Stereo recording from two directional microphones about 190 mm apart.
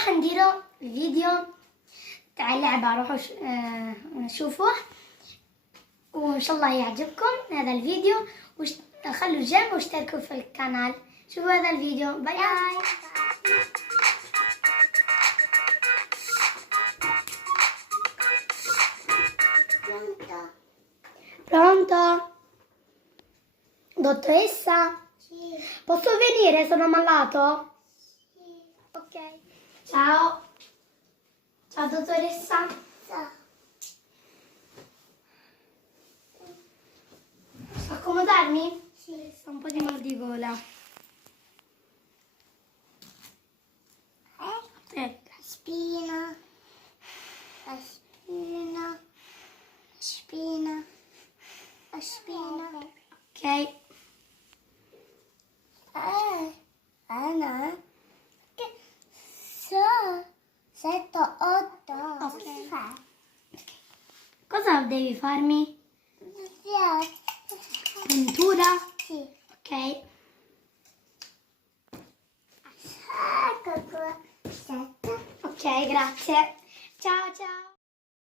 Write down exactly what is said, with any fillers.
نديرو فيديو تاع اللعبه، روحوا شوفوه وان شاء الله يعجبكم هذا الفيديو، وخلوا جيم واشتركوا في القناه. شوفوا هذا الفيديو. باي باي. Pronto? Dottoressa? Sì. Posso venire? Sono ammalato? Sì. Ok. Ciao. Ciao dottoressa. Ciao. Posso accomodarmi? Sì. Sto un po' di mal di gola. Eh? La spina. La spina. La spina. La spina. Ok. Eh, Anna. Che so. Sette, otto. Ok. Cosa devi farmi? Puntura? Sì. Ok. Ecco qua. Sette. Ok, grazie. Ciao ciao.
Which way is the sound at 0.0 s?
20° left (ahead or behind).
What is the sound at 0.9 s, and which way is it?
A woman's voice, 20° left (ahead or behind).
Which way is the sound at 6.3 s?
15° left (ahead or behind).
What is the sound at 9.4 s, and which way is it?
A woman's voice, 20° left (ahead or behind).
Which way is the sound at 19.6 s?
30° right (ahead or behind).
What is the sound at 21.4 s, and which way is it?
A child's voice, 15° right (ahead or behind).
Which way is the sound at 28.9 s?
15° right (ahead or behind).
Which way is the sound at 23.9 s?
20° right (ahead or behind).